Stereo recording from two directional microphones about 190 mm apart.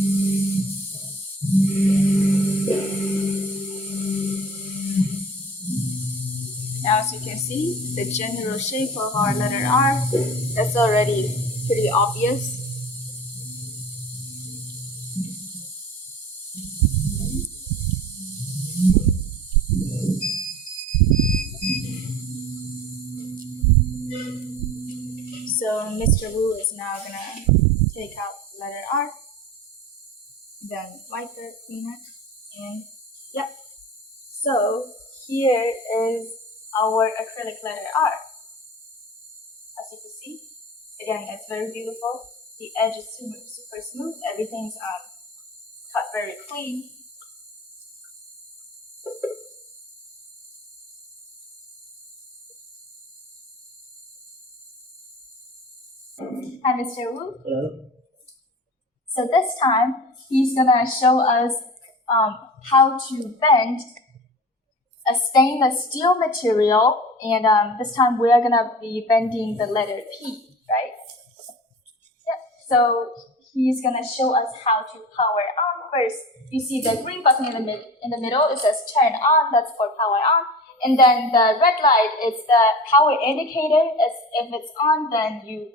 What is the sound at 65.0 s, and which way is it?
A woman's voice, 20° left (ahead or behind).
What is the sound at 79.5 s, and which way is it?
A woman's voice, 25° left (ahead or behind).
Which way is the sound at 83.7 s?
20° left (ahead or behind).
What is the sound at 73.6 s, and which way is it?
A woman's voice, 30° left (ahead or behind).